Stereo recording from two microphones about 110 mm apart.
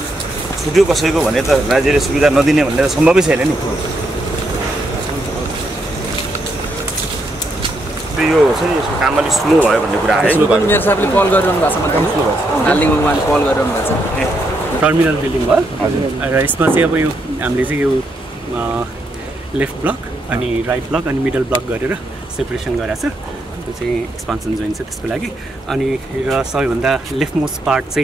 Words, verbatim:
छुट्यो कसैको भने त राज्यले सुविधा नदिने भन्ने सम्भवै छैन नि। यो चाहिँ यसको काम अलिक स्लो भयो भन्ने कुरा है। मेरो साहबले कल गरिरहनु भएको छ, मतलब स्लो भएको छ। दार्जिलिङमा उहाँले कल गरिरहनु भएको छ। टर्मिनल बिल्डिङ भयो र यसमा चाहिँ अब यो हामीले चाहिँ यो लेफ्ट ब्लक अनि राइट ब्लक अनि मिडल ब्लक गरेर सेपरेसन गरेको छ। त्यो चाहिँ एक्सपान्सन जोइन छ त्यसको लागि। अनि र सबैभन्दा लेफ्ट मोस्ट पार्ट चाहिँ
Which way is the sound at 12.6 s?
15° left (ahead or behind).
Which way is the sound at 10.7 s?
15° left (ahead or behind).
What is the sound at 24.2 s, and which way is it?
Speech, centre (ahead or behind).